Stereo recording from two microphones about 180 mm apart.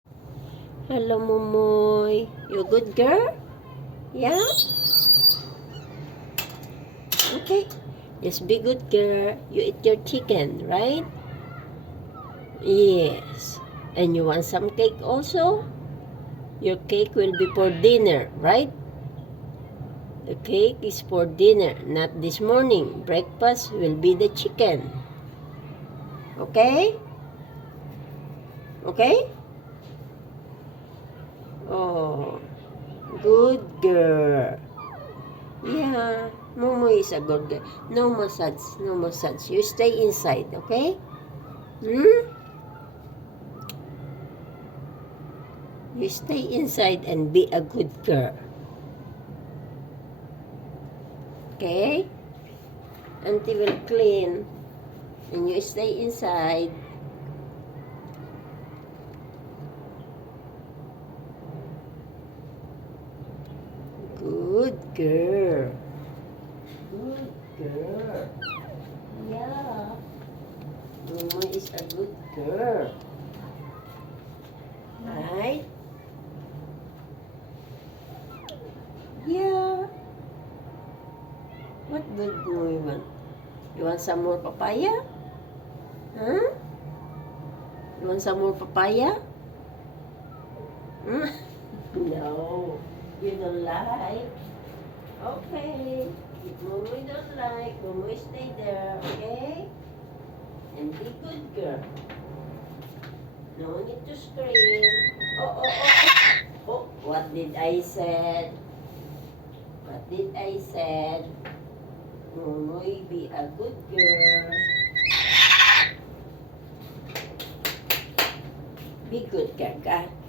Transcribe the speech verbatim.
Hello, Momoy. You good girl? Yeah? Okay. Just be good girl. You eat your chicken, right? Yes. And you want some cake also? Your cake will be for dinner, right? The cake is for dinner, not this morning. Breakfast will be the chicken. Okay? Okay? Oh, good girl. Yeah, Momo is a good girl. No massage, no massage. You stay inside, okay? Hmm? You stay inside and be a good girl. Okay? Auntie will clean. And you stay inside. Good girl. Good girl. Yeah. Momo is a good girl. Right? Yeah. What good do you want? You want some more papaya? Huh? You want some more papaya? Hmm? No. You don't like? Okay. If Momo don't like, Momo stay there, okay? And be good girl. No need to scream. Oh, oh, oh. Oh, what did I said? What did I said? Momo, be a good girl. Be good girl, guys.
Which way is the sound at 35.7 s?
45° left (ahead or behind).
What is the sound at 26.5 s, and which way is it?
A woman's voice, 45° left (ahead or behind).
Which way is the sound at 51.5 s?
50° left (ahead or behind).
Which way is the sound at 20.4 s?
35° left (ahead or behind).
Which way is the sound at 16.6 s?
35° left (ahead or behind).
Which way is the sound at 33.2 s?
45° left (ahead or behind).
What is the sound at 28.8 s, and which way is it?
A woman's voice, 45° left (ahead or behind).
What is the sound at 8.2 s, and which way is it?
Speech, 40° left (ahead or behind).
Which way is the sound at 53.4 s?
40° left (ahead or behind).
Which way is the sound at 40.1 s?
45° left (ahead or behind).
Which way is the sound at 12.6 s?
35° left (ahead or behind).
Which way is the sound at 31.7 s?
45° left (ahead or behind).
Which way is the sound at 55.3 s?
50° left (ahead or behind).